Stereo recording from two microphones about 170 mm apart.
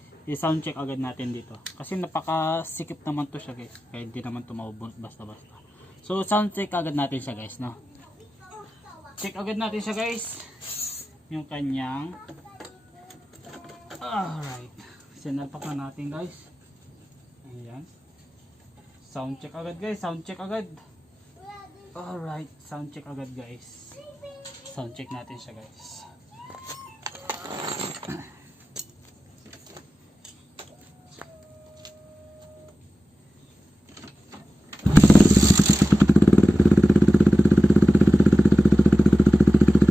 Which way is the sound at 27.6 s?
30° right (ahead or behind).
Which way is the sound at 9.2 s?
Centre (ahead or behind).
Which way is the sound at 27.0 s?
10° right (ahead or behind).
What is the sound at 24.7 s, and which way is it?
Speech, 5° left (ahead or behind).